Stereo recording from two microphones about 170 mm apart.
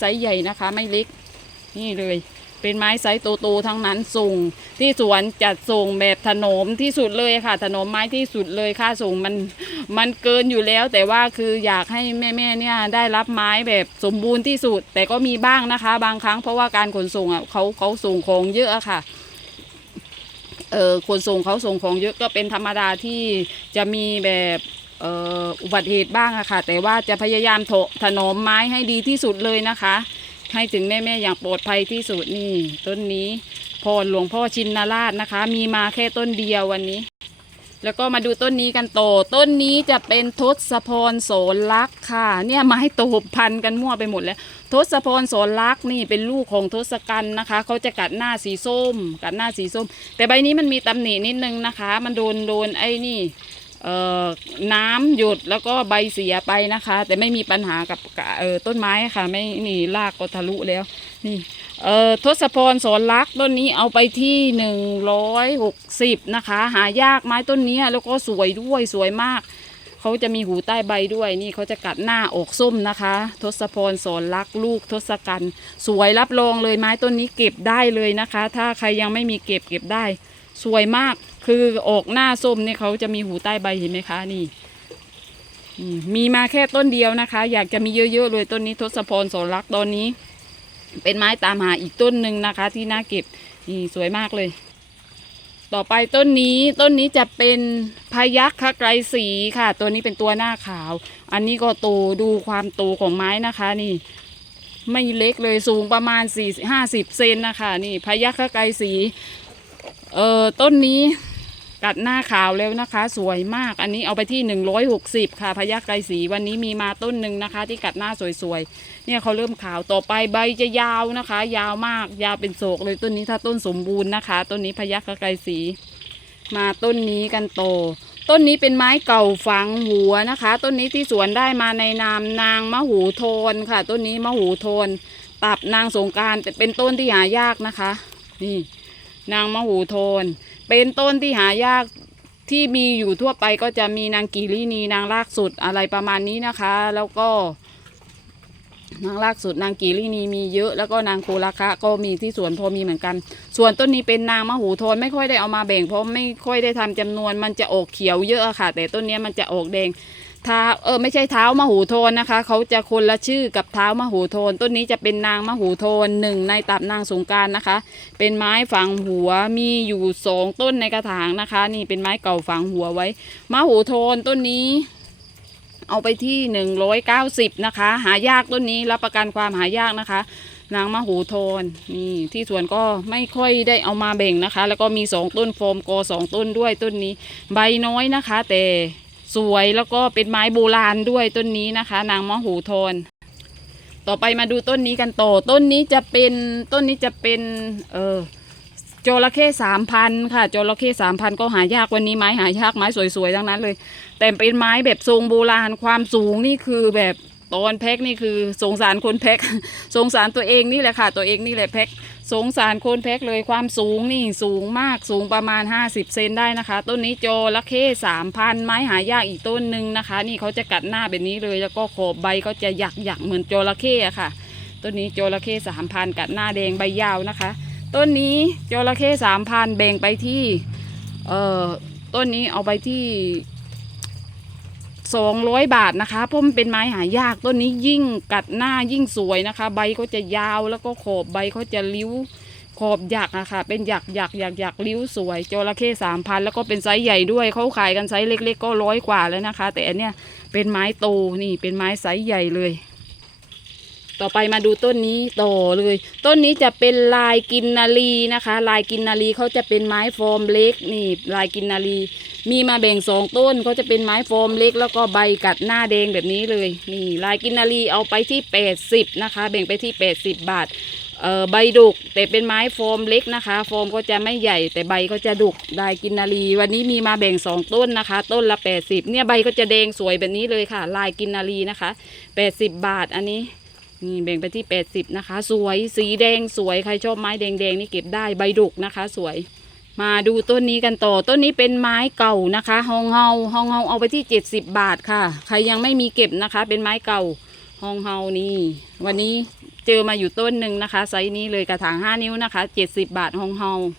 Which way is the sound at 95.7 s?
10° left (ahead or behind).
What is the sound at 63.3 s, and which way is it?
Speech, 30° left (ahead or behind).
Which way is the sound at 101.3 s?
15° left (ahead or behind).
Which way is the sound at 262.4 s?
25° left (ahead or behind).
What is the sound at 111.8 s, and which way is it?
Speech, 5° left (ahead or behind).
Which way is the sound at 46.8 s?
5° left (ahead or behind).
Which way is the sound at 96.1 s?
30° left (ahead or behind).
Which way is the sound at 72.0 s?
15° left (ahead or behind).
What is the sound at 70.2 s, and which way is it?
Speech, 5° left (ahead or behind).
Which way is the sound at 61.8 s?
5° left (ahead or behind).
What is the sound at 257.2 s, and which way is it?
A woman's voice, 10° left (ahead or behind).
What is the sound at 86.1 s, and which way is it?
Speech, 10° left (ahead or behind).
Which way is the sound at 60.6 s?
15° left (ahead or behind).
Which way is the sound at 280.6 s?
Centre (ahead or behind).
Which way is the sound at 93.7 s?
5° left (ahead or behind).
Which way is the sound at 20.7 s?
15° left (ahead or behind).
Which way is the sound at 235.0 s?
15° left (ahead or behind).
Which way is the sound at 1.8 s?
5° left (ahead or behind).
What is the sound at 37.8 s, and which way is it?
Speech, 5° left (ahead or behind).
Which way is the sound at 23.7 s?
10° left (ahead or behind).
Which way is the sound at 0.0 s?
20° left (ahead or behind).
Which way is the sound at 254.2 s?
5° left (ahead or behind).